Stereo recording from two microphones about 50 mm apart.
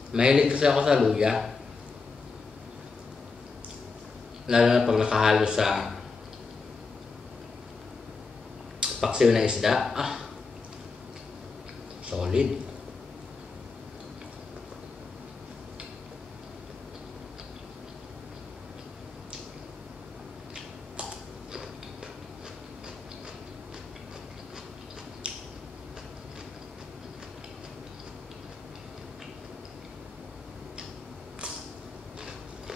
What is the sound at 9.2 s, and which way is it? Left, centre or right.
A man's voice, centre.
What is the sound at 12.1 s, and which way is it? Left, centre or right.
A man's voice, centre.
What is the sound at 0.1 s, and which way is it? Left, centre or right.
A man's voice, centre.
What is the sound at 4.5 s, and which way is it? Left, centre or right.
A man's voice, centre.